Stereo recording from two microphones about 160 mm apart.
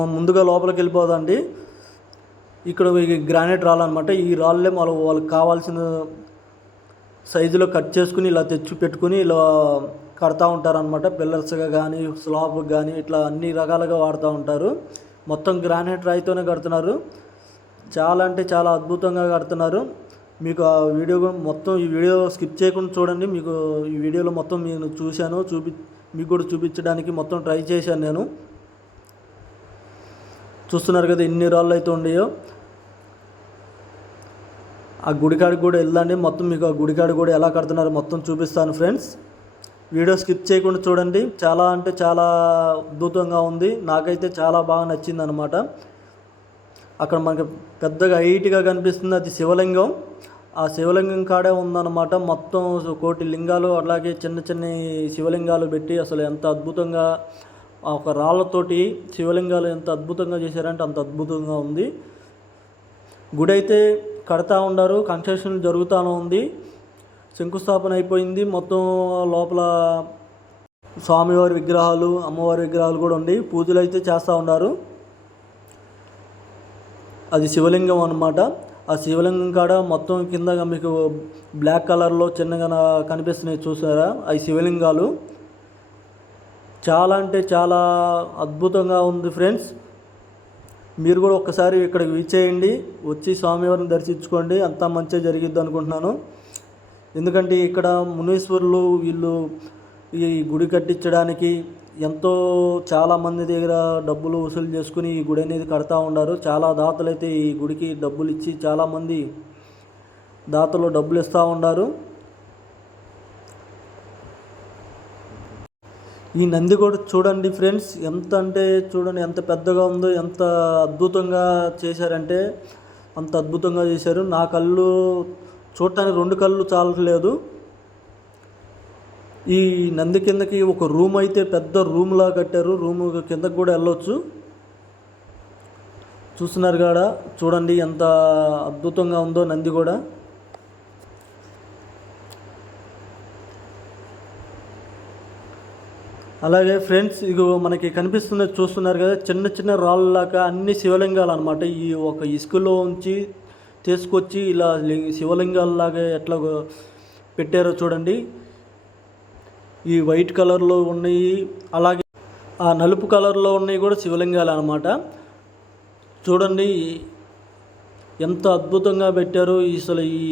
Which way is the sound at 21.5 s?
15° left (ahead or behind).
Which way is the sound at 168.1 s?
5° left (ahead or behind).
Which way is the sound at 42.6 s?
15° left (ahead or behind).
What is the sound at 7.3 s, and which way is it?
A man's voice, 10° left (ahead or behind).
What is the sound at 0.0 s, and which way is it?
A man's voice, 5° left (ahead or behind).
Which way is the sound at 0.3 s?
15° left (ahead or behind).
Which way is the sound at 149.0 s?
10° left (ahead or behind).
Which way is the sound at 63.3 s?
15° left (ahead or behind).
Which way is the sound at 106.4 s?
15° left (ahead or behind).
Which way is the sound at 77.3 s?
15° left (ahead or behind).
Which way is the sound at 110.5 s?
15° left (ahead or behind).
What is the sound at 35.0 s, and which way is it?
A man's voice, 15° left (ahead or behind).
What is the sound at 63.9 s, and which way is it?
A man's voice, 15° left (ahead or behind).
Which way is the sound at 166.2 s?
5° left (ahead or behind).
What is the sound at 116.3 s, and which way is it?
A man's voice, 25° left (ahead or behind).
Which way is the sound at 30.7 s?
10° left (ahead or behind).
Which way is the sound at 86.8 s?
15° left (ahead or behind).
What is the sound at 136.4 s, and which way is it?
A man's voice, 10° left (ahead or behind).